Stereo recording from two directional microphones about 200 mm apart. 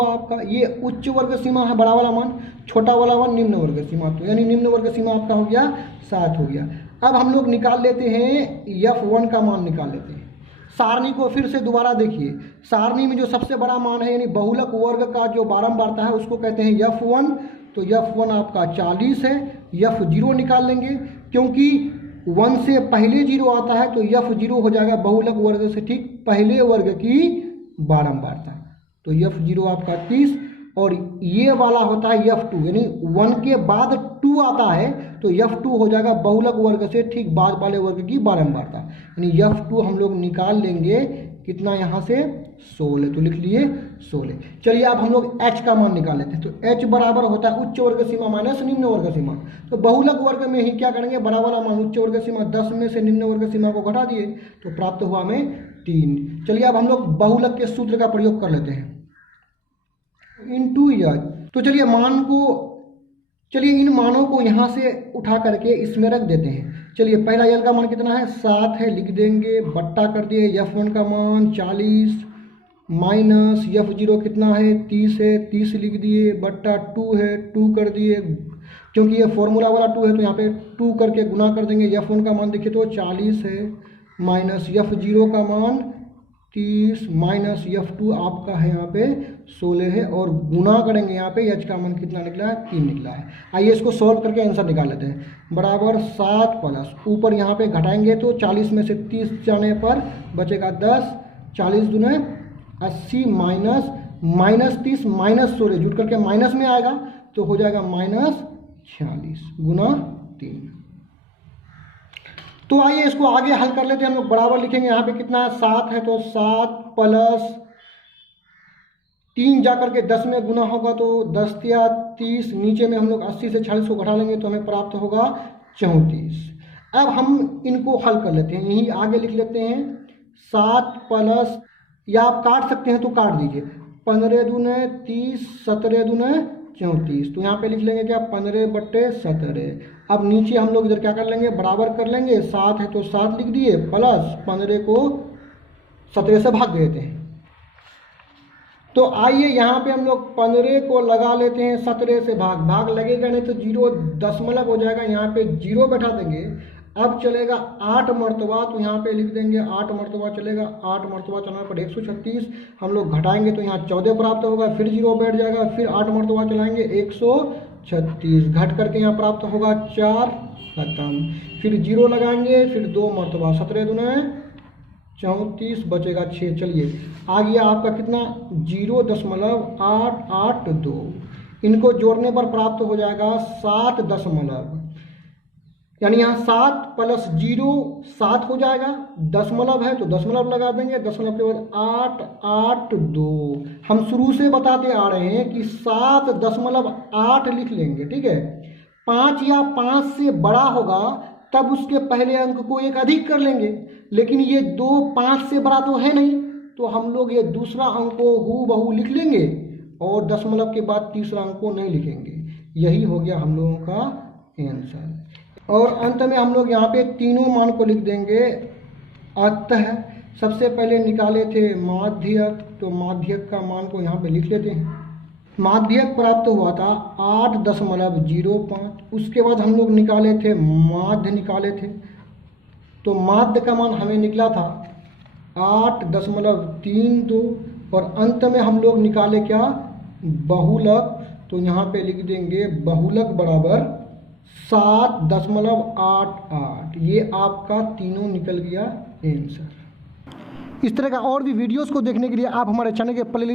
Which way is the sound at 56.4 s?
40° right (ahead or behind).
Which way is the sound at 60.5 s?
40° right (ahead or behind).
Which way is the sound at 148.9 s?
35° right (ahead or behind).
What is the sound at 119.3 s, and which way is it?
Speech, 35° right (ahead or behind).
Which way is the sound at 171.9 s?
35° right (ahead or behind).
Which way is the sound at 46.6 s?
60° right (ahead or behind).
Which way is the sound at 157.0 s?
45° right (ahead or behind).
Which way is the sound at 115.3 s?
40° right (ahead or behind).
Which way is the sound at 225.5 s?
45° right (ahead or behind).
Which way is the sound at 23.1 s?
45° right (ahead or behind).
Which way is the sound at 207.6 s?
30° right (ahead or behind).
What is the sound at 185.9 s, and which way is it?
A man's voice, 35° right (ahead or behind).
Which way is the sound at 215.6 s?
35° right (ahead or behind).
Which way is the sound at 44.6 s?
40° right (ahead or behind).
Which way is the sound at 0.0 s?
40° right (ahead or behind).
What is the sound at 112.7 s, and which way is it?
Speech, 40° right (ahead or behind).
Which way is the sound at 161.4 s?
35° right (ahead or behind).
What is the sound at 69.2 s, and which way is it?
Speech, 45° right (ahead or behind).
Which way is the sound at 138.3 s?
40° right (ahead or behind).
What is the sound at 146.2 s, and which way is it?
A man's voice, 30° right (ahead or behind).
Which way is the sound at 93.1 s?
40° right (ahead or behind).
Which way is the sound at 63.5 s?
40° right (ahead or behind).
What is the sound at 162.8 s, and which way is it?
A man's voice, 35° right (ahead or behind).